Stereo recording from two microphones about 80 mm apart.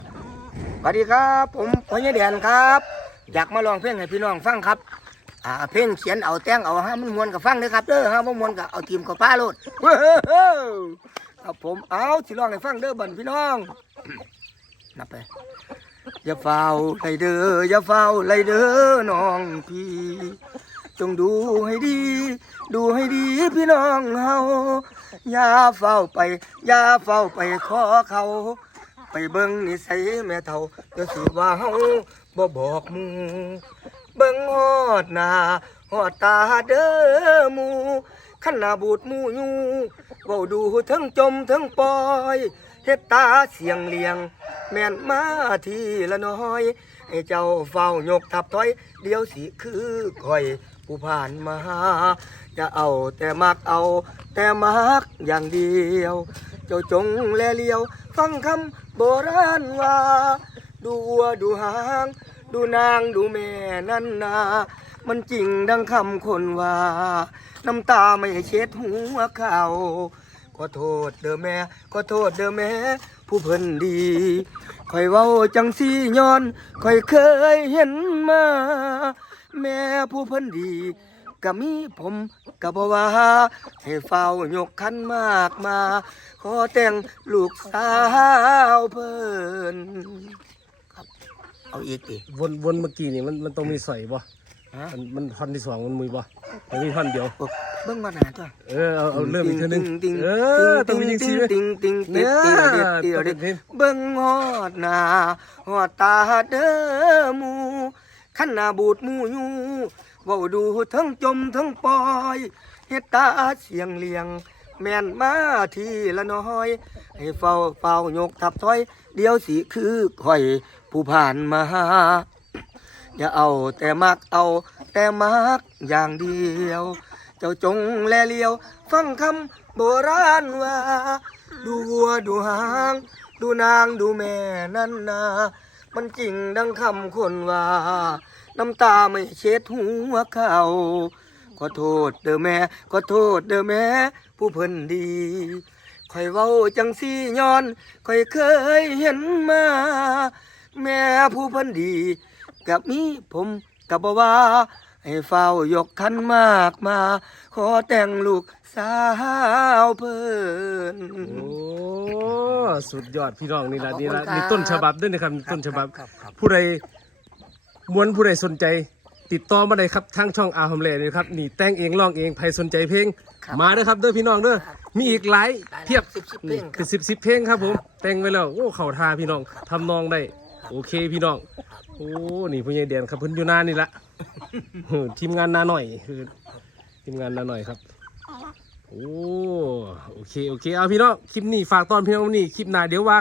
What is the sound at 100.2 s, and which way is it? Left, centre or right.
A man's voice, right.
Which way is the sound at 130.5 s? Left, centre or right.
Centre.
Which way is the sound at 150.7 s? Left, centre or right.
Centre.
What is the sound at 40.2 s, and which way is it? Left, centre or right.
Speech, centre.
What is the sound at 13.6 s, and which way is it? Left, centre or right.
Speech, right.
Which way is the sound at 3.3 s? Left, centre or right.
Centre.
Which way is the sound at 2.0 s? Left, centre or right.
Right.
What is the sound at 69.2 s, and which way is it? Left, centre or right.
Speech, centre.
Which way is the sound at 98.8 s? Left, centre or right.
Right.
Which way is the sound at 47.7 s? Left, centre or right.
Centre.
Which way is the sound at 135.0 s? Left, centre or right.
Centre.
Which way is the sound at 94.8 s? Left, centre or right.
Centre.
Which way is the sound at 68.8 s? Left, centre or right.
Right.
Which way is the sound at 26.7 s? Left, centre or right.
Centre.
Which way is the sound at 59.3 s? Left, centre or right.
Right.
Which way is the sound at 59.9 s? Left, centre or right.
Right.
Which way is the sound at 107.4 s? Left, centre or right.
Centre.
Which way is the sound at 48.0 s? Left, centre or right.
Centre.